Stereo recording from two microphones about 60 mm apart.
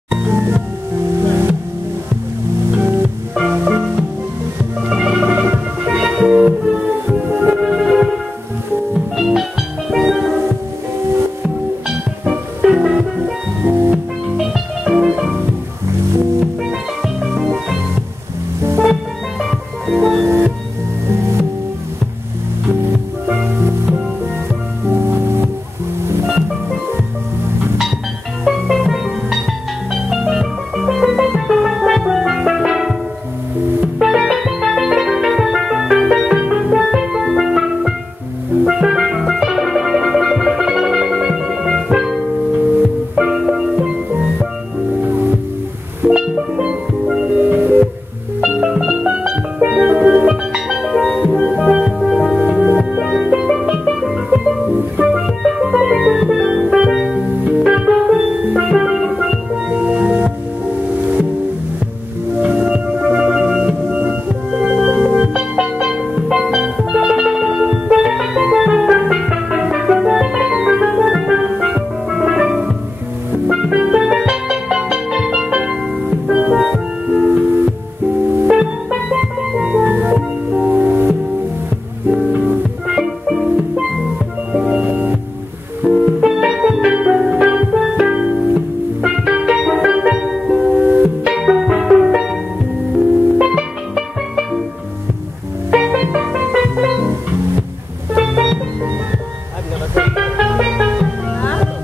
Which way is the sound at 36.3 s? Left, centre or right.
Centre.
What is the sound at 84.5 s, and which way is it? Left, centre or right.
Music, centre.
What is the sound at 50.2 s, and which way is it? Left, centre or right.
Music, centre.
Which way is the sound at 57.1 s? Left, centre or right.
Centre.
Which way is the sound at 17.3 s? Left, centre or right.
Centre.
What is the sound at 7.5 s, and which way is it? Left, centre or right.
Music, centre.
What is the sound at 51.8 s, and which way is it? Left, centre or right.
Music, centre.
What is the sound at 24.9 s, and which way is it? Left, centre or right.
Music, right.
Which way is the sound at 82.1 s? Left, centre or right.
Right.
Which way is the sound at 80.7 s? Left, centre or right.
Right.